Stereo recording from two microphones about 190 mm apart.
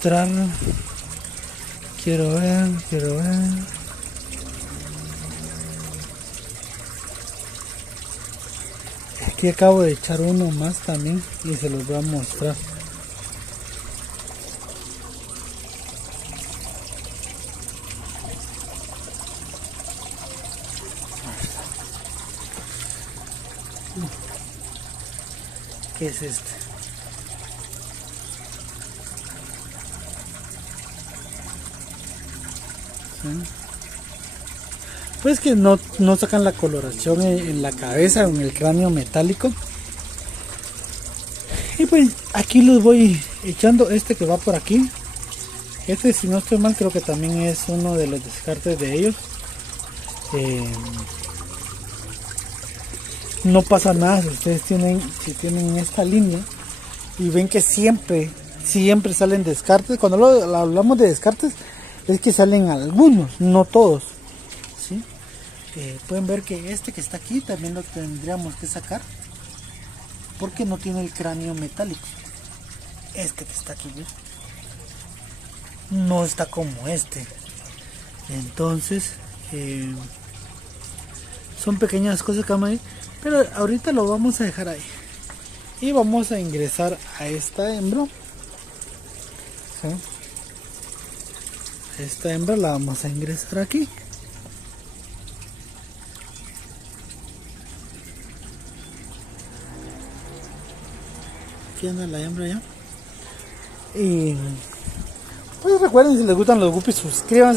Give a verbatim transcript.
entrar. Quiero ver, quiero ver. Aquí acabo de echar uno más también y se los voy a mostrar. ¿Qué es este? ¿Sí? Pues que no, no sacan la coloración en, en la cabeza o en el cráneo metálico. Y pues aquí los voy echando. Este que va por aquí, este, si no estoy mal, creo que también es uno de los descartes de ellos. eh, No pasa nada si ustedes tienen, si tienen esta línea y ven que siempre, siempre salen descartes. Cuando lo, hablamos de descartes es que salen algunos, no todos, ¿sí? Eh, pueden ver que este que está aquí también lo tendríamos que sacar porque no tiene el cráneo metálico. Este que está aquí, ¿ves? No está como este. Entonces eh, son pequeñas cosas que vamos a ir. Pero ahorita lo vamos a dejar ahí. Y vamos a ingresar a esta hembra. ¿Sí? Esta hembra la vamos a ingresar aquí. Aquí anda la hembra ya. Y pues recuerden, si les gustan los guppies, suscríbanse.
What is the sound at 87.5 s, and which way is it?
Speech, 20° left (ahead or behind).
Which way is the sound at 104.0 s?
10° right (ahead or behind).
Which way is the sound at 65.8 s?
Centre (ahead or behind).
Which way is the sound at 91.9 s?
Centre (ahead or behind).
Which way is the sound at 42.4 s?
Centre (ahead or behind).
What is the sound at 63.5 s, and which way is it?
Speech, 5° left (ahead or behind).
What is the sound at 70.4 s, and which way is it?
Speech, 5° right (ahead or behind).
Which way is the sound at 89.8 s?
20° left (ahead or behind).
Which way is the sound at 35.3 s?
Centre (ahead or behind).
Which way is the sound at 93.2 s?
10° right (ahead or behind).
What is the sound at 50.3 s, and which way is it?
Speech, 10° left (ahead or behind).